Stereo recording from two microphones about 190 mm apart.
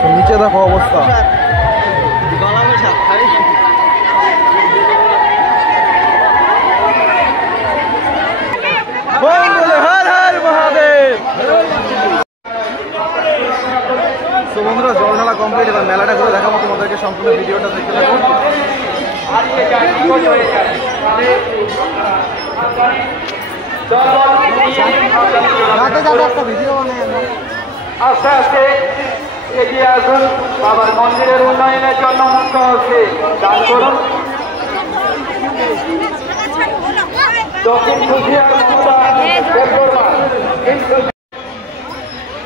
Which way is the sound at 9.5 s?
Centre (ahead or behind).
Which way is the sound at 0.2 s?
5° right (ahead or behind).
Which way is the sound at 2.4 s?
30° left (ahead or behind).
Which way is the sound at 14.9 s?
5° right (ahead or behind).